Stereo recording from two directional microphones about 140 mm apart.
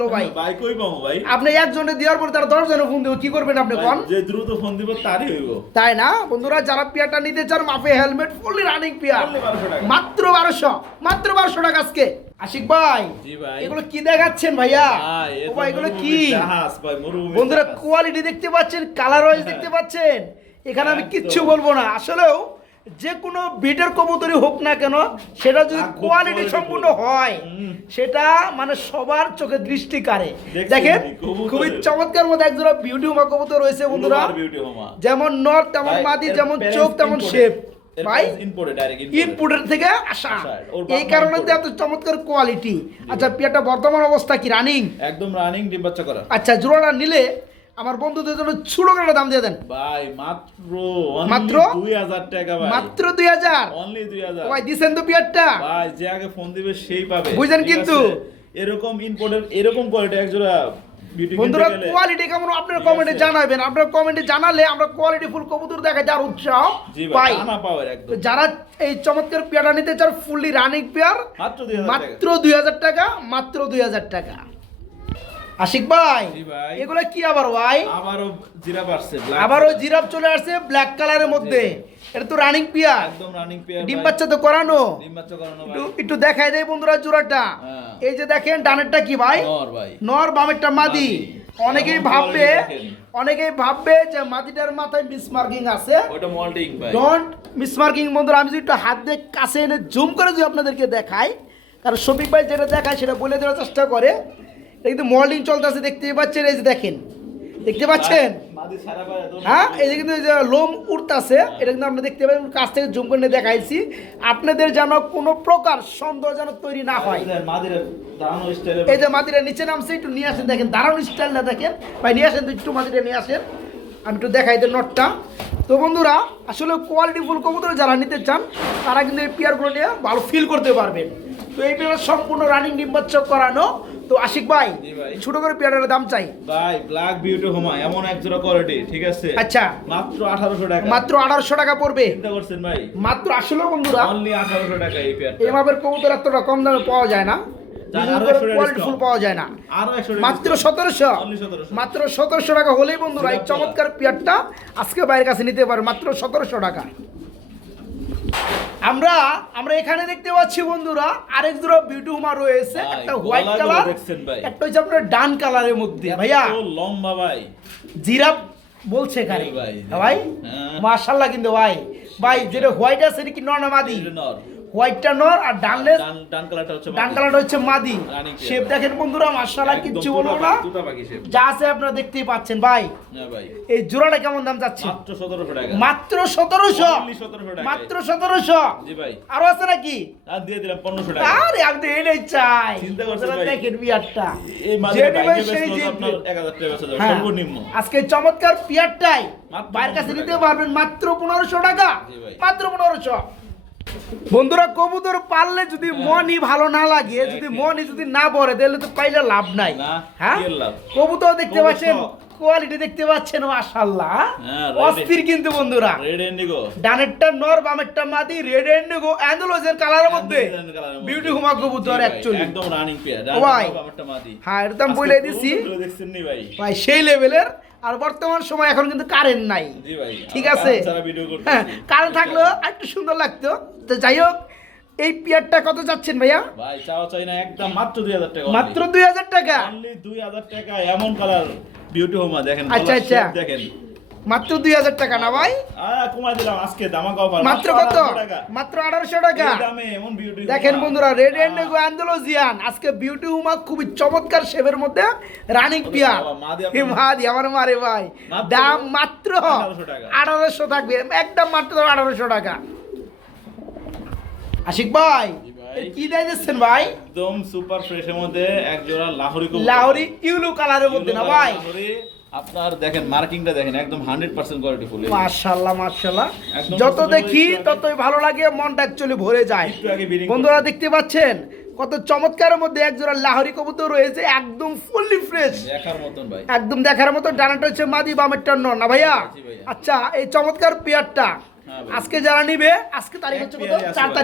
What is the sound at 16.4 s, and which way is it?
Speech, 55° left (ahead or behind).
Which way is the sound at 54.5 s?
10° right (ahead or behind).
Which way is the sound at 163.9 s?
55° left (ahead or behind).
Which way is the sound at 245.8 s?
50° left (ahead or behind).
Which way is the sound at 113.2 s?
Centre (ahead or behind).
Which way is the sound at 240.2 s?
55° left (ahead or behind).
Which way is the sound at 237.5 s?
20° left (ahead or behind).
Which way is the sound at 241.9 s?
65° left (ahead or behind).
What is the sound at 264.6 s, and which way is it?
A man's voice, centre (ahead or behind).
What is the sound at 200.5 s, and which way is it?
Speech, 15° right (ahead or behind).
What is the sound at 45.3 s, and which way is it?
Speech, 40° left (ahead or behind).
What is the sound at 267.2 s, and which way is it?
Speech, 60° left (ahead or behind).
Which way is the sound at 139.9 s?
55° left (ahead or behind).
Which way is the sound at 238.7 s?
Centre (ahead or behind).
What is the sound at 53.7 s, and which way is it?
Speech, 35° left (ahead or behind).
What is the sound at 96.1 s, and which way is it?
Speech, 15° left (ahead or behind).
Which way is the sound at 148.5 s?
10° right (ahead or behind).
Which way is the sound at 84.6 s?
20° left (ahead or behind).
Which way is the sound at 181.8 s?
5° right (ahead or behind).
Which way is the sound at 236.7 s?
50° left (ahead or behind).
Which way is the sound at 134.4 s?
20° left (ahead or behind).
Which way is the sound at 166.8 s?
50° left (ahead or behind).